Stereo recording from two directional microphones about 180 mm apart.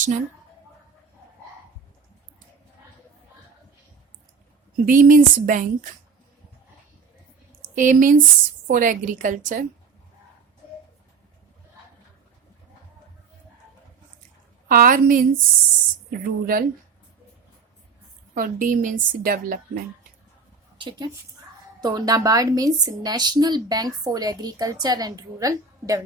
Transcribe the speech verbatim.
B means bank. A means for agriculture. R means rural और D means development. ठीक है, तो NABARD means national bank for agriculture and rural development.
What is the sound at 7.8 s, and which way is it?
Speech, 45° right (ahead or behind).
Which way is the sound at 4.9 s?
50° right (ahead or behind).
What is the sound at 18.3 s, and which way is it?
A woman's voice, 45° right (ahead or behind).